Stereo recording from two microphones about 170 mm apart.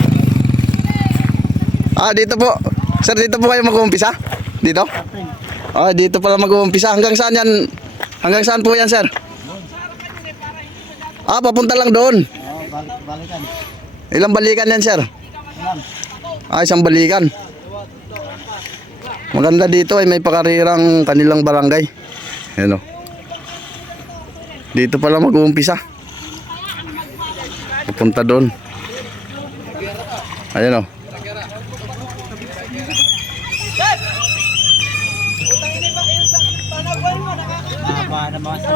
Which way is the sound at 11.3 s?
30° right (ahead or behind).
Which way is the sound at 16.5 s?
30° right (ahead or behind).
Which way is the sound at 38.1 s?
25° right (ahead or behind).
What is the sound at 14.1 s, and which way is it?
Speech, 25° right (ahead or behind).